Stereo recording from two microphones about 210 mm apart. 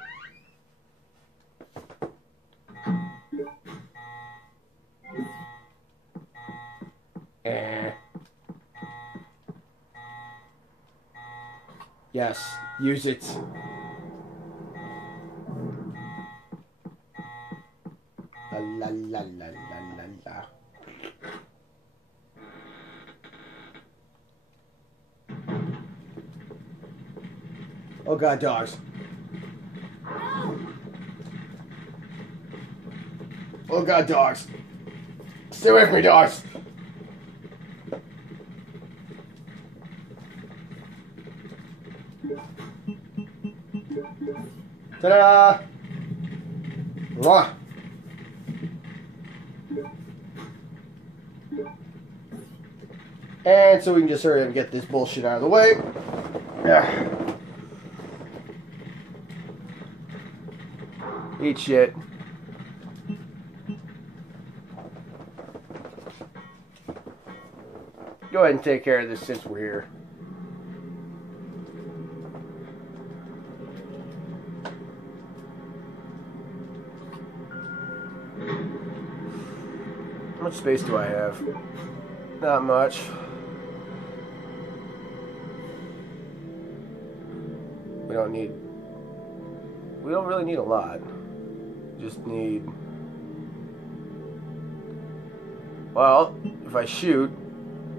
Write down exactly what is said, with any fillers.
Eh. Yes, use it. La la la la la la. Oh god, dogs. Oh god, dogs. Stay away from me, dogs. Ta-da! Raw. And so we can just hurry up and get this bullshit out of the way. Yeah. Eat shit. Go ahead and take care of this since we're here. How much space do I have? Not much. We don't need... We don't really need a lot. Just need... Well, if I shoot...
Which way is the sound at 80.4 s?
5° left (ahead or behind).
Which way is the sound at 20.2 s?
25° left (ahead or behind).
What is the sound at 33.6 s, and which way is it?
Speech, 30° left (ahead or behind).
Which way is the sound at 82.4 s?
5° left (ahead or behind).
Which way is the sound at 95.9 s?
5° left (ahead or behind).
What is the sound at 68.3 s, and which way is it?
Speech, 5° left (ahead or behind).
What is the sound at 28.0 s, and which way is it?
Speech, 30° left (ahead or behind).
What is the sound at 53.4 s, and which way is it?
Speech, 30° left (ahead or behind).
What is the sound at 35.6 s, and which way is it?
Speech, 30° left (ahead or behind).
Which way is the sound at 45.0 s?
30° left (ahead or behind).